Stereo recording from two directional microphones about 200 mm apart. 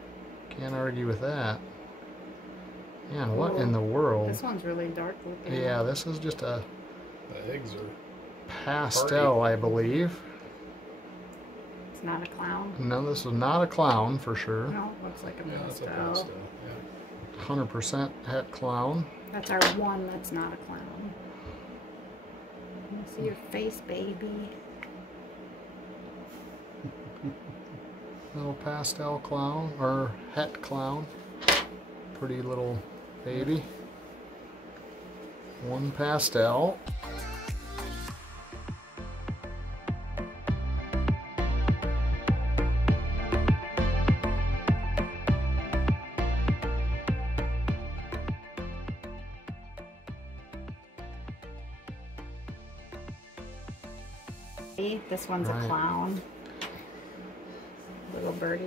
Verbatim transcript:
Can't argue with that. Man, what Ooh, in the world? This one's really dark looking. Yeah, this is just a the eggs are pastel, party. I believe. It's not a clown? No, this is not a clown for sure. No, it looks like a yeah, pastel. That's a pastel. Yeah. one hundred percent het clown. That's our one that's not a clown. Let me see your face, baby. Little pastel clown, or het clown. Pretty little baby. One pastel. This one's right. a clown. Little birdie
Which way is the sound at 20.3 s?
50° left (ahead or behind).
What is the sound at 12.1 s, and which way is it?
A woman's voice, 45° left (ahead or behind).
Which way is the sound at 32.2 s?
5° right (ahead or behind).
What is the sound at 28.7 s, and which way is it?
Speech, 5° right (ahead or behind).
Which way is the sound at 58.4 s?
50° left (ahead or behind).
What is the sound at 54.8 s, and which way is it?
Speech, 35° left (ahead or behind).